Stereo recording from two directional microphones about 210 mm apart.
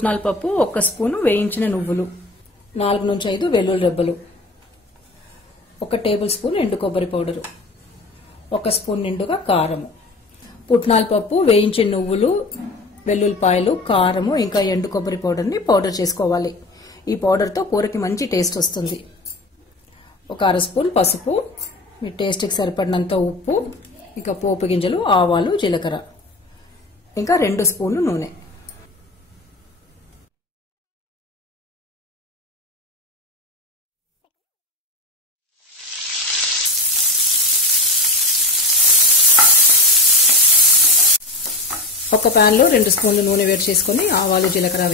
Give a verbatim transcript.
పుట్నాల పప్పు, ఒక స్పూను వేయించిన నువ్వులు, నాలుగు నుంచి ఐదు వెల్లుల్లి రెబ్బలు, ఒక టేబుల్ స్పూన్ ఎండు కొబ్బరి పౌడరు, ఒక స్పూన్ నిండుగా కారము. పుట్నాల పప్పు, వేయించిన నువ్వులు, వెల్లుల్లిపాయలు, కారము ఇంకా ఎండు కొబ్బరి పౌడర్ ని పౌడర్ చేసుకోవాలి. ఈ పౌడర్ తో కూరకి మంచి టేస్ట్ వస్తుంది. ఒక అర స్పూన్ పసుపు, మీ టేస్ట్ కి సరిపడినంత ఉప్పు, ఇంకా పోపు గింజలు, ఆవాలు, జీలకర్ర, ఇంకా రెండు స్పూన్లు నూనె. ఒక పాన్ లో రెండు స్పూన్లు నూనె వేడి చేసుకుని ఆవాలు, జీలకర్ర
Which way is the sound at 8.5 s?
30° left (ahead or behind).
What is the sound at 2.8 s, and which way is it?
Speech, 25° left (ahead or behind).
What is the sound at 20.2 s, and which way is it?
Speech, 20° left (ahead or behind).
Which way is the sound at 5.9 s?
25° left (ahead or behind).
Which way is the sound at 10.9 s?
30° left (ahead or behind).